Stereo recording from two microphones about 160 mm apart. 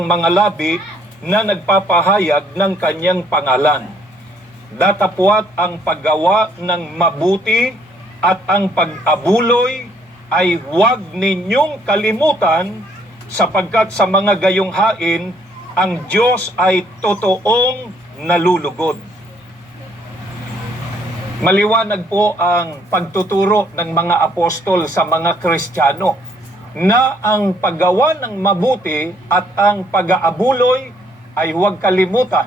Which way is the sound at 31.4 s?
15° left (ahead or behind).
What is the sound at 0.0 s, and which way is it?
A man's voice, 5° left (ahead or behind).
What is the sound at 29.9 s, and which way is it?
Speech, 15° left (ahead or behind).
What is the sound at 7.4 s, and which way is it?
A man's voice, 5° left (ahead or behind).